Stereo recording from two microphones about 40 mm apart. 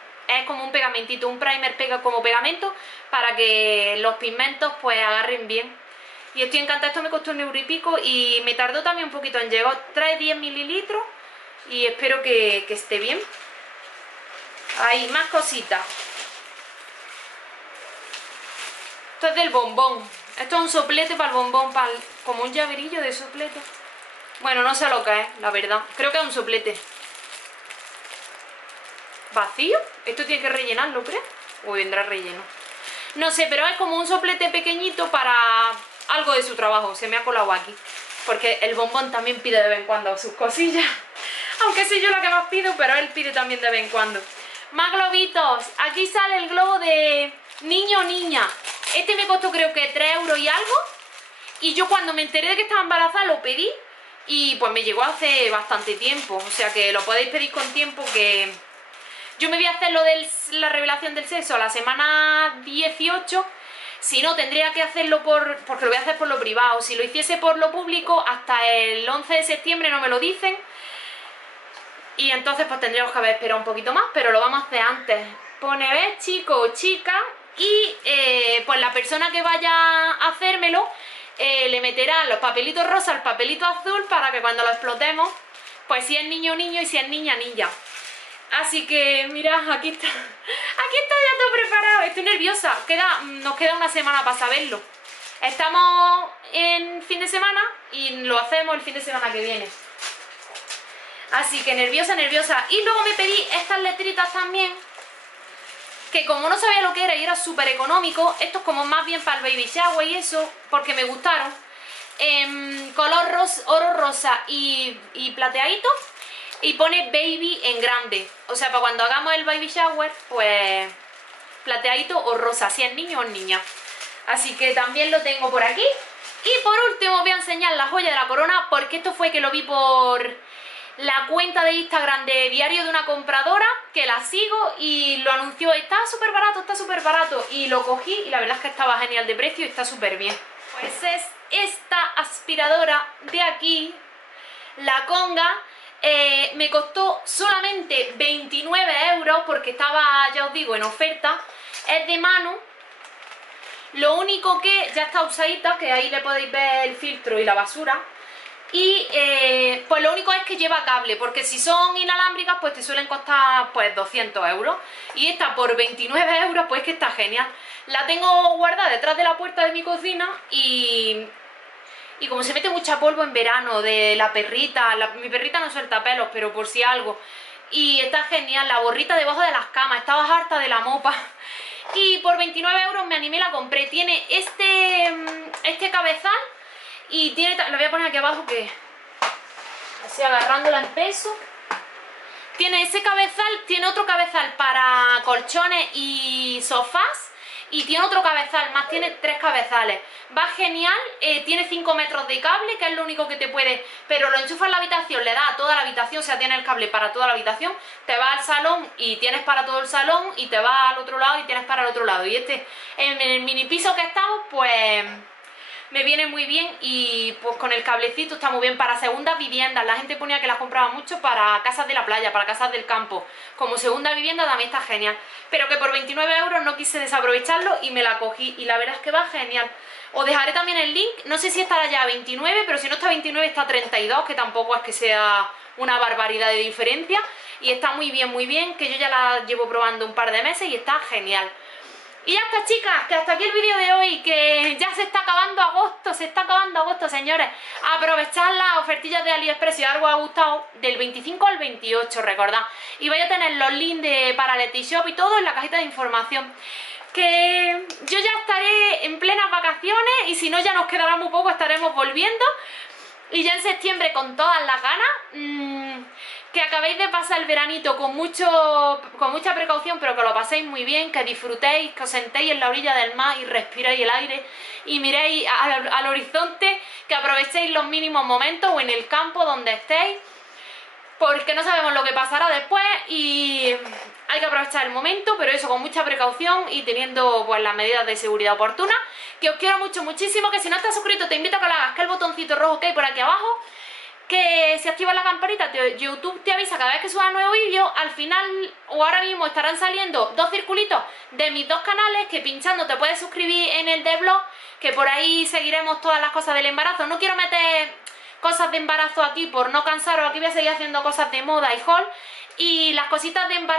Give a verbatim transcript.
es como un pegamentito, un primer pega como pegamento para que los pigmentos pues agarren bien. Y estoy encantada, esto me costó un euro y pico y me tardó también un poquito en llegar. Trae diez mililitros y espero que, que esté bien. Hay más cositas. Esto es del bombón. Esto es un soplete para el bombón, para el, como un llaverillo de soplete. Bueno, no sé lo que es, la verdad. Creo que es un soplete. ¿Vacío? Esto tiene que rellenarlo, creo. O vendrá relleno. No sé, pero es como un soplete pequeñito para algo de su trabajo. Se me ha colado aquí. Porque el bombón también pide de vez en cuando sus cosillas. Aunque soy yo la que más pido, pero él pide también de vez en cuando. Más globitos. Aquí sale el globo de niño o niña. Este me costó creo que tres euros y algo. Y yo cuando me enteré de que estaba embarazada lo pedí. Y pues me llegó hace bastante tiempo. O sea que lo podéis pedir con tiempo, que yo me voy a hacer lo de la revelación del sexo a la semana dieciocho. Si no, tendría que hacerlo por... porque lo voy a hacer por lo privado. Si lo hiciese por lo público, hasta el once de septiembre no me lo dicen. Y entonces pues tendríamos que haber esperado un poquito más, pero lo vamos a hacer antes. Pone, ¿ves? Chico o chica. Y eh, pues la persona que vaya a hacérmelo eh, le meterá los papelitos rosa al papelito azul para que cuando lo explotemos, pues si es niño, niño, y si es niña, niña. Así que mirad, aquí está. Aquí está ya todo preparado. Estoy nerviosa. Queda, nos queda una semana para saberlo. Estamos en fin de semana y lo hacemos el fin de semana que viene. Así que nerviosa, nerviosa. Y luego me pedí estas letritas también, que como no sabía lo que era y era súper económico, esto es como más bien para el baby shower y eso, porque me gustaron. Eh, color ros, oro rosa y, y plateadito. Y pone baby en grande. O sea, para cuando hagamos el baby shower, pues plateadito o rosa, si es niño o niña. Así que también lo tengo por aquí. Y por último os voy a enseñar la joya de la corona, porque esto fue que lo vi por la cuenta de Instagram de Diario de una Compradora, que la sigo, y lo anunció. Está súper barato, está súper barato. Y lo cogí y la verdad es que estaba genial de precio y está súper bien. Pues es esta aspiradora de aquí, la Conga. Eh, me costó solamente veintinueve euros porque estaba, ya os digo, en oferta. Es de mano. Lo único que ya está usadita, que ahí le podéis ver el filtro y la basura. Y eh, pues lo único es que lleva cable, porque si son inalámbricas pues te suelen costar pues doscientos euros. Y esta por veintinueve euros pues que está genial. La tengo guardada detrás de la puerta de mi cocina y Y como se mete mucha polvo en verano de la perrita, la, mi perrita no suelta pelos, pero por si algo. Y está genial, la borrita debajo de las camas, estaba harta de la mopa. Y por veintinueve euros me animé y la compré. Tiene este, este cabezal y tiene, lo voy a poner aquí abajo que así agarrándola en peso. Tiene ese cabezal, tiene otro cabezal para colchones y sofás. Y tiene otro cabezal más, tiene tres cabezales. Va genial, eh, tiene cinco metros de cable, que es lo único que te puede... Pero lo enchufas en la habitación, le da a toda la habitación, o sea, tiene el cable para toda la habitación. Te vas al salón y tienes para todo el salón, y te vas al otro lado y tienes para el otro lado. Y este, en el mini piso que estamos, pues... me viene muy bien y pues con el cablecito está muy bien para segundas viviendas. La gente ponía que las compraba mucho para casas de la playa, para casas del campo. Como segunda vivienda también está genial. Pero que por veintinueve euros no quise desaprovecharlo y me la cogí. Y la verdad es que va genial. Os dejaré también el link. No sé si estará ya a veintinueve, pero si no está a veintinueve está a treinta y dos, que tampoco es que sea una barbaridad de diferencia. Y está muy bien, muy bien, que yo ya la llevo probando un par de meses y está genial. Y ya está, chicas, que hasta aquí el vídeo de hoy, que ya se está acabando agosto, se está acabando agosto, señores. Aprovechad las ofertillas de AliExpress si algo os ha gustado, del veinticinco al veintiocho, recordad. Y vais a tener los links de, para Letishop y todo en la cajita de información. Que yo ya estaré en plenas vacaciones y si no ya nos quedará muy poco, estaremos volviendo. Y ya en septiembre con todas las ganas. Mmm, que acabéis de pasar el veranito con mucho con mucha precaución, pero que lo paséis muy bien, que disfrutéis, que os sentéis en la orilla del mar y respiréis el aire y miréis al, al horizonte, que aprovechéis los mínimos momentos o en el campo donde estéis, porque no sabemos lo que pasará después y hay que aprovechar el momento, pero eso con mucha precaución y teniendo pues las medidas de seguridad oportunas. Que os quiero mucho, muchísimo, que si no estás suscrito te invito a que lo hagas, que el botoncito rojo que hay por aquí abajo, que si activas la campanita te, YouTube te avisa cada vez que suba nuevo vídeo. Al final o ahora mismo estarán saliendo dos circulitos de mis dos canales, que pinchando te puedes suscribir en el de blog, que por ahí seguiremos todas las cosas del embarazo. No quiero meter cosas de embarazo aquí por no cansaros, aquí voy a seguir haciendo cosas de moda y haul y las cositas de embarazo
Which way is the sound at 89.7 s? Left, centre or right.
Centre.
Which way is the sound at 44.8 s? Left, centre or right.
Centre.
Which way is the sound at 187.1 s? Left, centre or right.
Left.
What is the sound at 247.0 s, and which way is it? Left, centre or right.
A woman's voice, centre.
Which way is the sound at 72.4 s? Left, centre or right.
Centre.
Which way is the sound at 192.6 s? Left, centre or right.
Centre.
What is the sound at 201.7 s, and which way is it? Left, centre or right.
A woman's voice, centre.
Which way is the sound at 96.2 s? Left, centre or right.
Centre.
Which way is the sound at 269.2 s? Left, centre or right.
Centre.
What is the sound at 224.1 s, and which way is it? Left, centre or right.
A woman's voice, centre.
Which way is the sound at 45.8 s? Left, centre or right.
Centre.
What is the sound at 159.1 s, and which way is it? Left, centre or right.
A woman's voice, left.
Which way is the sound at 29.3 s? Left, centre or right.
Centre.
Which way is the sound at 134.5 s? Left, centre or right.
Left.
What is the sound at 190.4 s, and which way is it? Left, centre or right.
A woman's voice, centre.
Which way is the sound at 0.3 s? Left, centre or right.
Centre.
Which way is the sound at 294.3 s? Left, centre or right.
Centre.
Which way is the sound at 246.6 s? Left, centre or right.
Centre.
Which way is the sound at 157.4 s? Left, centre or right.
Centre.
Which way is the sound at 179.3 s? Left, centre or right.
Centre.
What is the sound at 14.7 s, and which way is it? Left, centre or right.
Speech, centre.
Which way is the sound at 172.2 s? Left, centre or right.
Centre.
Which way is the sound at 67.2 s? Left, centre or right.
Centre.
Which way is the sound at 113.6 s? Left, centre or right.
Centre.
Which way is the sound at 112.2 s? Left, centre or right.
Centre.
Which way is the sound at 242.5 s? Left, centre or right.
Centre.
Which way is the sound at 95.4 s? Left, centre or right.
Centre.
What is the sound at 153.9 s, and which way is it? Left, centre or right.
A woman's voice, centre.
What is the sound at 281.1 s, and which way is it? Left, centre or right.
A woman's voice, centre.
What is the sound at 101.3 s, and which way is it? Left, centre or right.
A woman's voice, centre.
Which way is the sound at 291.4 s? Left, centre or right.
Centre.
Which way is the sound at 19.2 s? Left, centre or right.
Centre.